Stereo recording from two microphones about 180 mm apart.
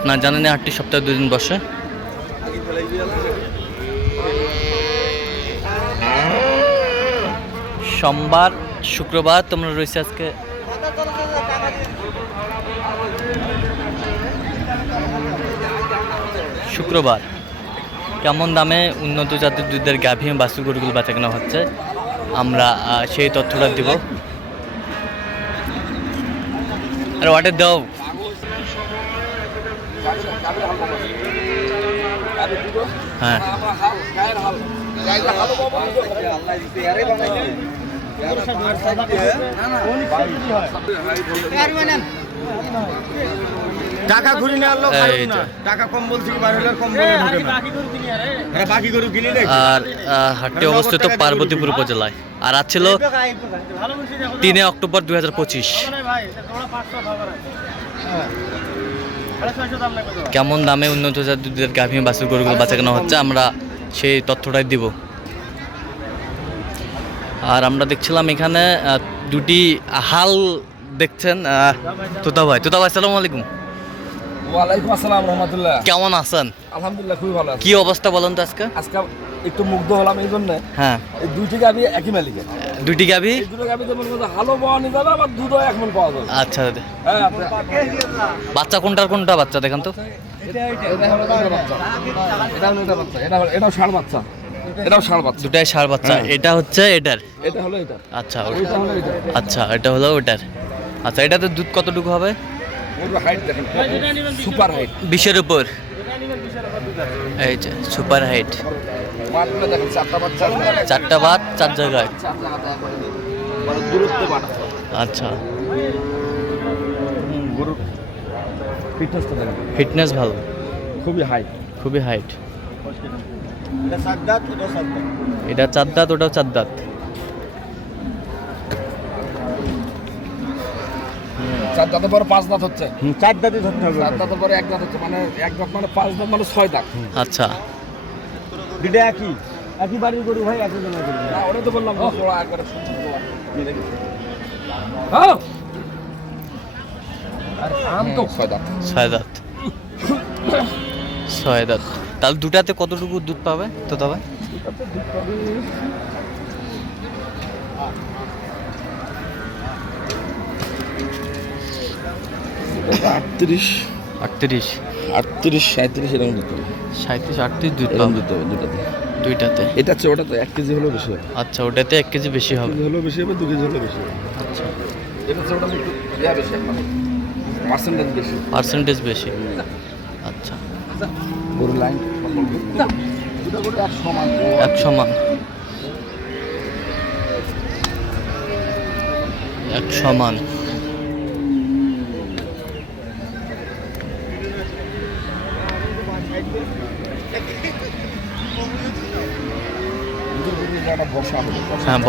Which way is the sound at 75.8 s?
Centre (ahead or behind).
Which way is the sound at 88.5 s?
Centre (ahead or behind).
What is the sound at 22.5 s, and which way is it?
A man's voice, centre (ahead or behind).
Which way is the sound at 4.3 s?
60° left (ahead or behind).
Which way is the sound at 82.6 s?
Centre (ahead or behind).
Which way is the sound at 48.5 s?
20° right (ahead or behind).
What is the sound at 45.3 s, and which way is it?
A man's voice, 25° right (ahead or behind).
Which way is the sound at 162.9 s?
55° left (ahead or behind).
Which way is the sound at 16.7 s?
10° left (ahead or behind).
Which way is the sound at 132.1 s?
50° left (ahead or behind).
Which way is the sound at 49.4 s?
Centre (ahead or behind).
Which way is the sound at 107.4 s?
5° right (ahead or behind).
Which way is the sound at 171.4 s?
5° left (ahead or behind).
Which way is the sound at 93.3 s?
55° left (ahead or behind).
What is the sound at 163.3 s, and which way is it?
Speech, 80° left.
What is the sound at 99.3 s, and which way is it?
A man's voice, centre (ahead or behind).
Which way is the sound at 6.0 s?
45° left (ahead or behind).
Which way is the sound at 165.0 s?
45° left (ahead or behind).